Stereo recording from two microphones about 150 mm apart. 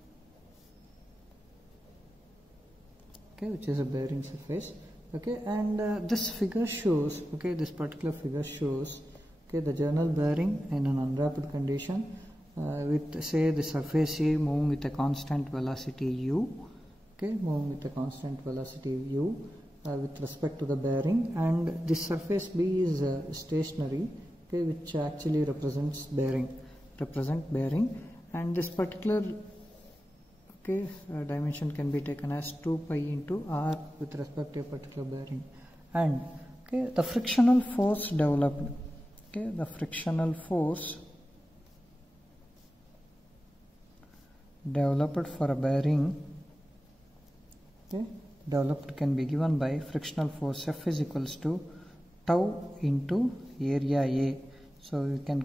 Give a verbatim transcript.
okay, which is a bearing surface. Okay, and uh, this figure shows, okay, this particular figure shows, okay, the journal bearing in an unwrapped condition uh, with, say, the surface A moving with a constant velocity u, okay, moving with a constant velocity u uh, with respect to the bearing, and this surface B is uh, stationary, okay, which actually represents bearing, represent bearing, and this particular okay, uh, dimension can be taken as two pi into r with respect to a particular bearing, and okay, the frictional force developed, okay, the frictional force developed for a bearing, okay, developed can be given by frictional force F is equals to tau into area A. So you can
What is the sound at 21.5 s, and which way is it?
A woman's voice, 5° right (ahead or behind).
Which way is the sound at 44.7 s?
5° left (ahead or behind).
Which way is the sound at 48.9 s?
Centre (ahead or behind).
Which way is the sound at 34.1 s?
25° right (ahead or behind).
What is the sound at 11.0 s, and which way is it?
Speech, 25° right (ahead or behind).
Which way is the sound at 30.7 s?
15° left (ahead or behind).